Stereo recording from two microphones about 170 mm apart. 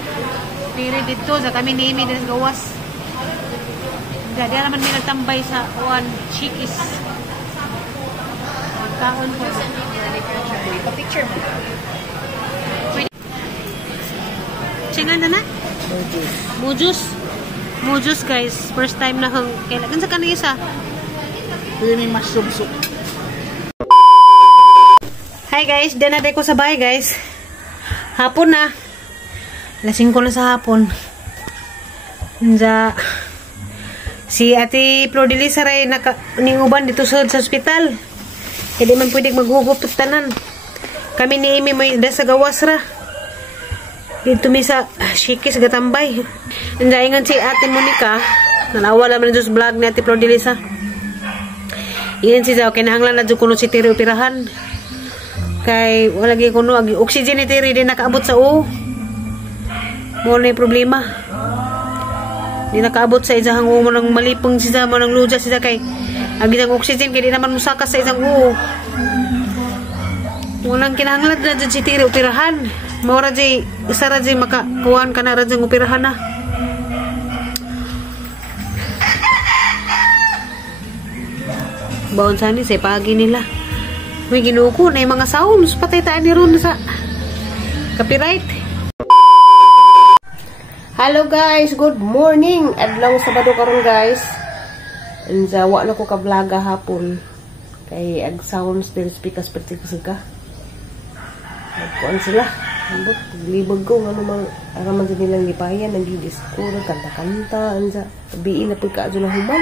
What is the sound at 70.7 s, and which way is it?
A woman's voice, 10° left (ahead or behind).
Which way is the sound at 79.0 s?
50° left (ahead or behind).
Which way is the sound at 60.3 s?
10° left (ahead or behind).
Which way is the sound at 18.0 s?
5° left (ahead or behind).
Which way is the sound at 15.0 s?
15° left (ahead or behind).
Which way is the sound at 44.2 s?
15° left (ahead or behind).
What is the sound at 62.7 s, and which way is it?
Speech, 10° left (ahead or behind).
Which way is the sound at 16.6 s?
30° left (ahead or behind).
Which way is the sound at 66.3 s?
10° left (ahead or behind).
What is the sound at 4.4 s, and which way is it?
Speech, 15° right (ahead or behind).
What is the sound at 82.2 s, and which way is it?
A woman's voice, 10° left (ahead or behind).